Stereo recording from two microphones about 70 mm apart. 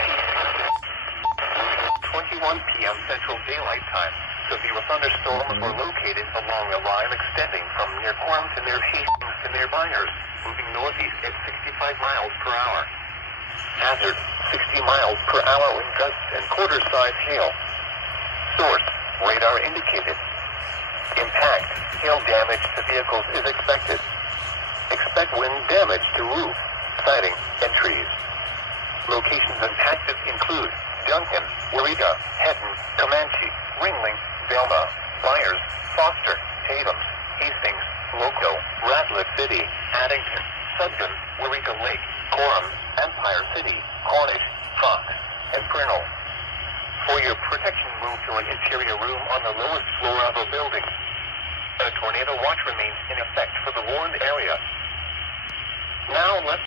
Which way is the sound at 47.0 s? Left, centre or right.
Right.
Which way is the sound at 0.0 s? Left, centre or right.
Right.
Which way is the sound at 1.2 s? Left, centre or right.
Right.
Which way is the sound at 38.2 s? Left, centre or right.
Right.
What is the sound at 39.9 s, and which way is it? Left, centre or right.
Radio, right.